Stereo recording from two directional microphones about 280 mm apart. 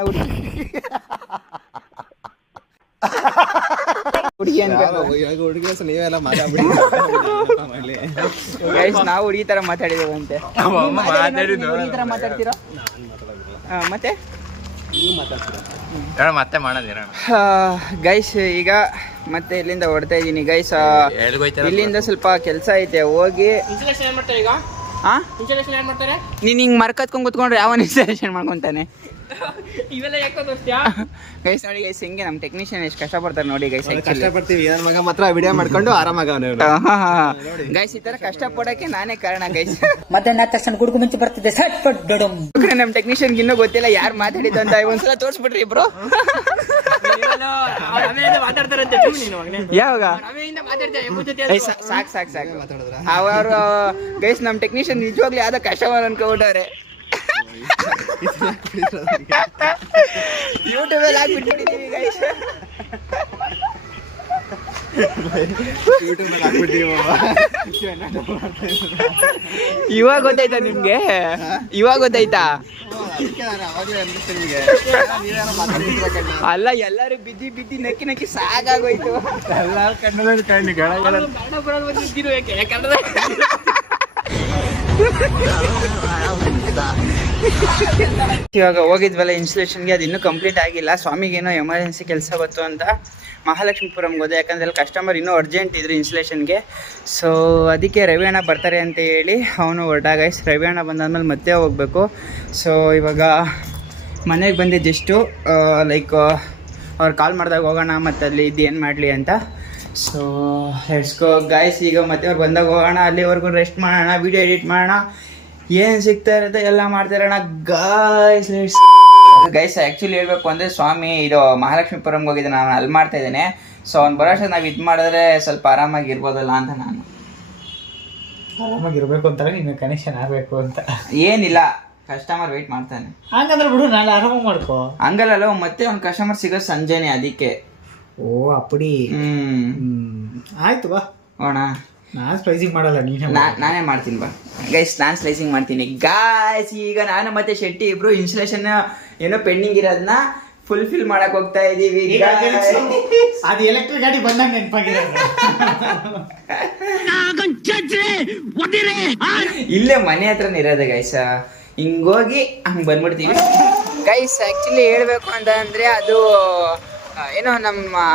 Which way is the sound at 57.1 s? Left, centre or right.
Centre.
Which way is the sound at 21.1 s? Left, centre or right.
Centre.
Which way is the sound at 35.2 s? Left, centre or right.
Centre.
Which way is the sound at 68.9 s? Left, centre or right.
Centre.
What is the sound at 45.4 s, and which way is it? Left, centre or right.
Speech, right.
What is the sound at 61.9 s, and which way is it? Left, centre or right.
Speech, centre.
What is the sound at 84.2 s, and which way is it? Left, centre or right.
Speech, centre.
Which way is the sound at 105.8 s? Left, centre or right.
Centre.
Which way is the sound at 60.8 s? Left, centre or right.
Centre.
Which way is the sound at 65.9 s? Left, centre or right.
Right.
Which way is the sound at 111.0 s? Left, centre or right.
Centre.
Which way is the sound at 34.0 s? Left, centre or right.
Right.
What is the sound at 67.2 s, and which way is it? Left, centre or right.
Speech, centre.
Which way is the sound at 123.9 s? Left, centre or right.
Centre.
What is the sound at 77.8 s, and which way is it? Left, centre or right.
Speech, centre.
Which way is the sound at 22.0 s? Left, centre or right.
Centre.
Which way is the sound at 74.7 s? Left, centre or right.
Centre.